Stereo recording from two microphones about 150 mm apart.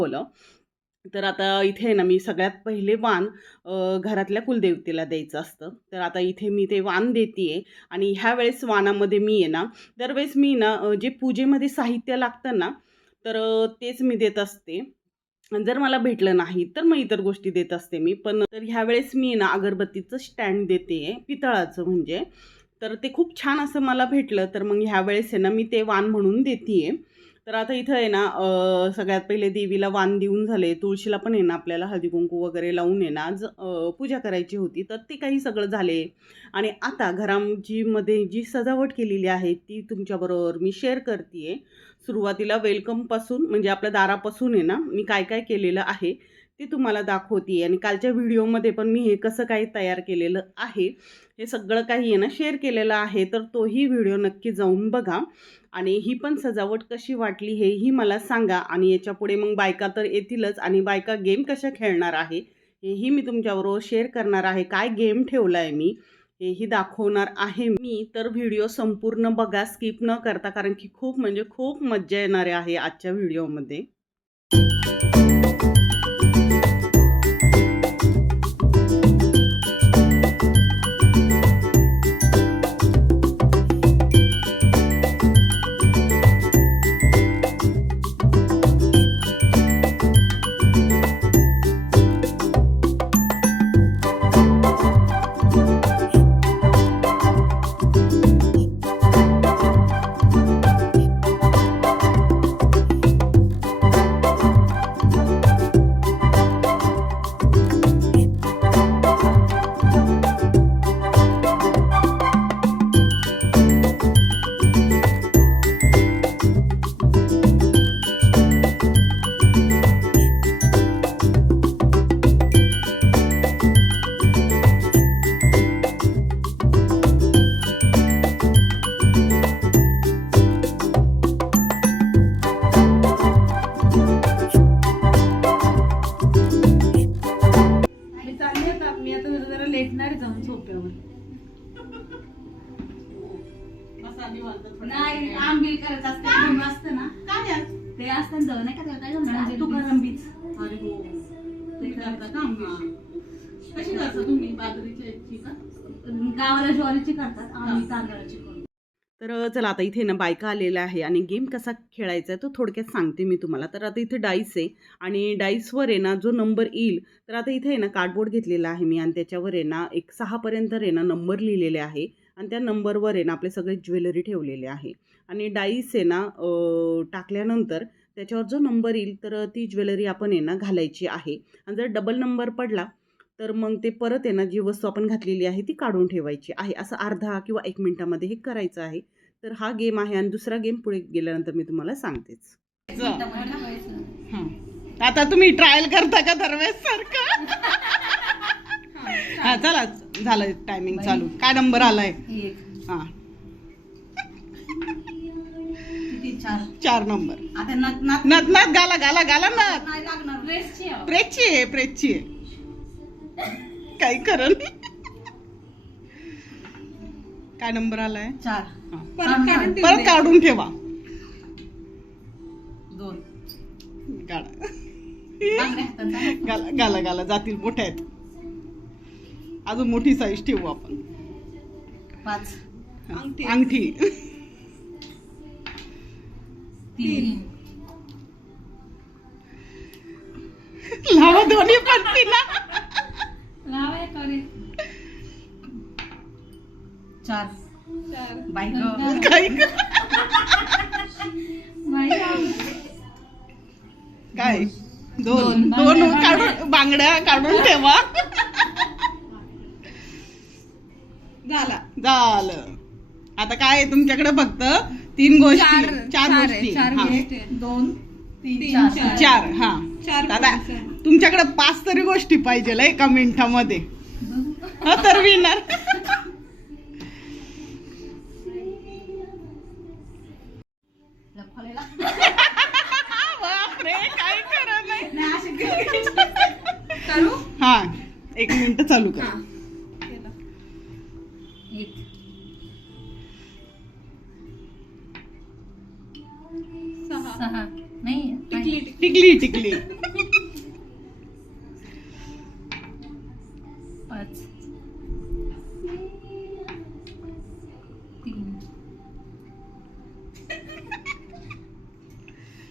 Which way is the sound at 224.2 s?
Centre (ahead or behind).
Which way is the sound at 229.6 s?
Centre (ahead or behind).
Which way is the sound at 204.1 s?
Centre (ahead or behind).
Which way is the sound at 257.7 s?
Centre (ahead or behind).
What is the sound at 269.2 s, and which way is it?
Speech, centre (ahead or behind).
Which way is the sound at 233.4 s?
Centre (ahead or behind).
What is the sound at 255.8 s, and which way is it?
A woman's voice, centre (ahead or behind).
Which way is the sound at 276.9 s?
Centre (ahead or behind).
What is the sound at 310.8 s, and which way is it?
Music, centre (ahead or behind).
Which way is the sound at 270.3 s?
10° left (ahead or behind).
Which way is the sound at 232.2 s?
Centre (ahead or behind).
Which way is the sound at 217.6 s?
Centre (ahead or behind).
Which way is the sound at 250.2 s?
Centre (ahead or behind).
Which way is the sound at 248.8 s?
5° left (ahead or behind).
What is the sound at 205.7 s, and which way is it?
A woman's voice, centre (ahead or behind).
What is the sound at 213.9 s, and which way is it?
Giggle, centre (ahead or behind).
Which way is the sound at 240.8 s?
Centre (ahead or behind).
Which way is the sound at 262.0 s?
Centre (ahead or behind).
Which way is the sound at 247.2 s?
10° right (ahead or behind).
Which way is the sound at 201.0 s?
Centre (ahead or behind).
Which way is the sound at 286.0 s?
Centre (ahead or behind).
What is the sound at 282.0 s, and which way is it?
Snicker, centre (ahead or behind).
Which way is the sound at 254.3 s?
Centre (ahead or behind).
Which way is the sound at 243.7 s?
20° left (ahead or behind).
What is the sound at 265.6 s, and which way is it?
A woman's voice, 90° left.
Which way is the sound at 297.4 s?
5° left (ahead or behind).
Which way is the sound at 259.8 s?
Centre (ahead or behind).